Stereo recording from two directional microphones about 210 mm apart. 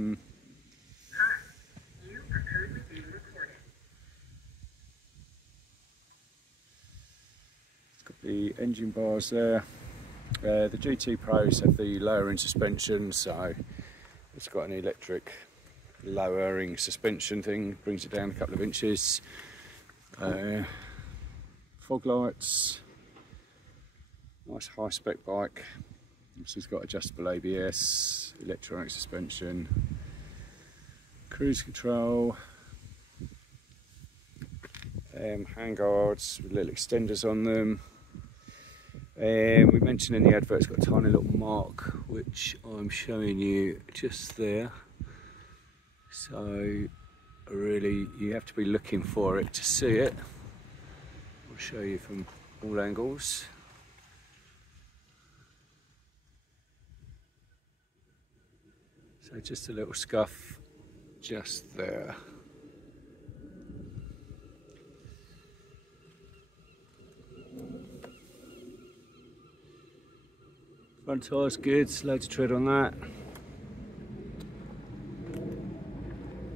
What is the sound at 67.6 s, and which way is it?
Vehicle, 10° left (ahead or behind).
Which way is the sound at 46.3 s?
5° right (ahead or behind).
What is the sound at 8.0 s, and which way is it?
Speech, 15° right (ahead or behind).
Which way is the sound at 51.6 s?
Centre (ahead or behind).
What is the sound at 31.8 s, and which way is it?
Speech, 15° right (ahead or behind).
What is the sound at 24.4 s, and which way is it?
Speech, 5° right (ahead or behind).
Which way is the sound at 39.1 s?
10° right (ahead or behind).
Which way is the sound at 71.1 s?
5° right (ahead or behind).